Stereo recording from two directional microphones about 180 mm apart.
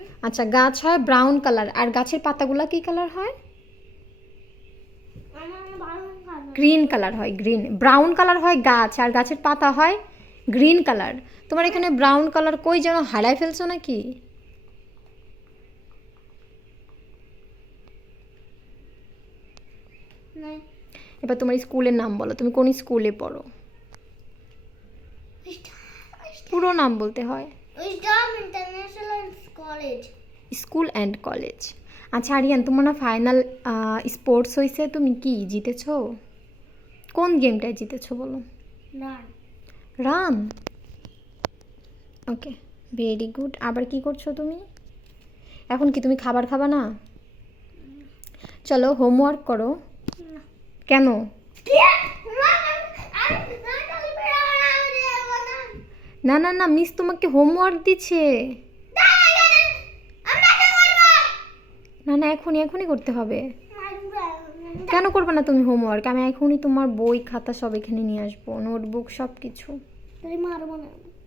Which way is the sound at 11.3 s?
Centre (ahead or behind).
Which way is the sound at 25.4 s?
20° left (ahead or behind).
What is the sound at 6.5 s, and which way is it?
A woman's voice, 10° left (ahead or behind).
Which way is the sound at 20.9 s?
5° left (ahead or behind).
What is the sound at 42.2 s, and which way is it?
A woman's voice, 5° left (ahead or behind).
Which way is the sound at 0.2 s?
25° left (ahead or behind).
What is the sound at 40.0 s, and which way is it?
A woman's voice, 10° left (ahead or behind).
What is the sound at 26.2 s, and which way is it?
A child's voice, 15° left (ahead or behind).